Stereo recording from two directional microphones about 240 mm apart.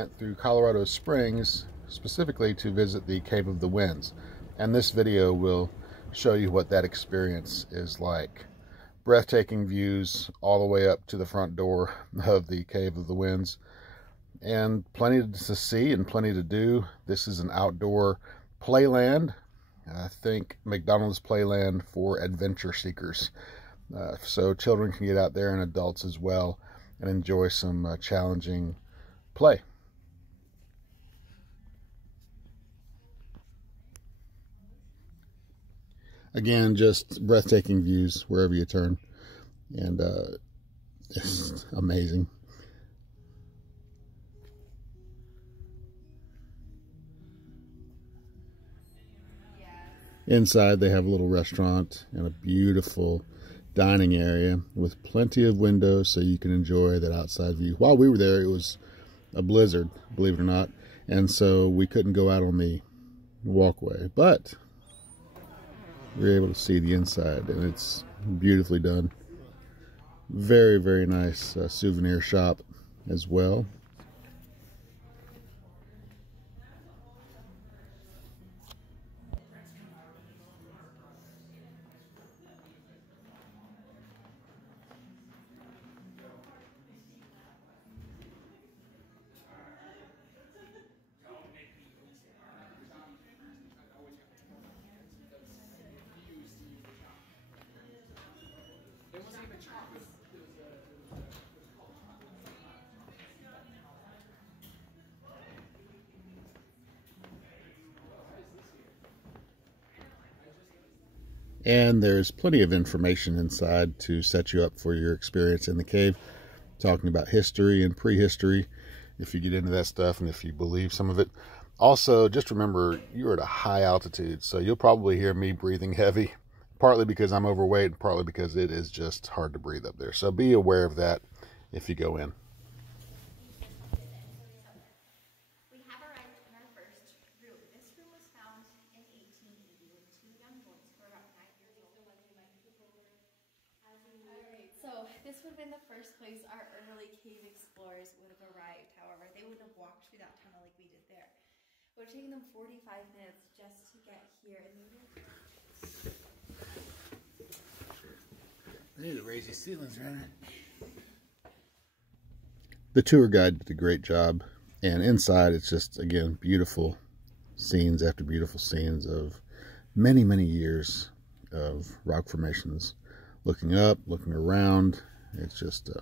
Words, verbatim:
through Colorado Springs specifically to visit the Cave of the Winds, and this video will show you what that experience is like. Breathtaking views all the way up to the front door of the Cave of the Winds, and plenty to see and plenty to do. This is an outdoor playland. I think McDonald's playland for adventure seekers, uh, so children can get out there and adults as well and enjoy some uh, challenging play. Again, just breathtaking views wherever you turn, and uh, it's amazing. Inside they have a little restaurant and a beautiful dining area with plenty of windows so you can enjoy that outside view. While we were there, it was a blizzard, believe it or not, and so we couldn't go out on the walkway, but we were able to see the inside, and it's beautifully done. Very, very nice uh, souvenir shop as well. And there's plenty of information inside to set you up for your experience in the cave, talking about history and prehistory, if you get into that stuff and if you believe some of it. Also, just remember, you're at a high altitude, so you'll probably hear me breathing heavy, partly because I'm overweight and partly because it is just hard to breathe up there. So be aware of that if you go in. This would have been the first place our early cave explorers would have arrived. However, they wouldn't have walked through that tunnel like we did there. It would have taken them forty-five minutes just to get here. And they need to raise these ceilings around it. The tour guide did a great job, and inside it's just, again, beautiful scenes after beautiful scenes of many, many years of rock formations. Looking up, looking around. It's just uh,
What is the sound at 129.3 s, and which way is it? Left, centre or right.
Speech, centre.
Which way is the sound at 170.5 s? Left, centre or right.
Centre.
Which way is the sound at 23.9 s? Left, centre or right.
Right.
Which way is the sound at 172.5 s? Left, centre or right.
Centre.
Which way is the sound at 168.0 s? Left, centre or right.
Centre.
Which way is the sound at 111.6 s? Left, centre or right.
Centre.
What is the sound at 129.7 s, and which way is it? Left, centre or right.
Speech, centre.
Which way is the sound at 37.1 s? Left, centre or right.
Right.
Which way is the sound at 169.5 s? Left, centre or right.
Right.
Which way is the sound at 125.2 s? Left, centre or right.
Centre.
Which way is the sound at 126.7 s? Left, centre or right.
Centre.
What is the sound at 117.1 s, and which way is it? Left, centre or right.
Speech, centre.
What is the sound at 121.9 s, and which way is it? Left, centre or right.
Speech, centre.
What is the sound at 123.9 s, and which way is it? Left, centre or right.
Speech, centre.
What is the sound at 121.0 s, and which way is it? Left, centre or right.
Speech, centre.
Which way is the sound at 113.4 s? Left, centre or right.
Centre.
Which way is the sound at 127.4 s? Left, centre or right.
Centre.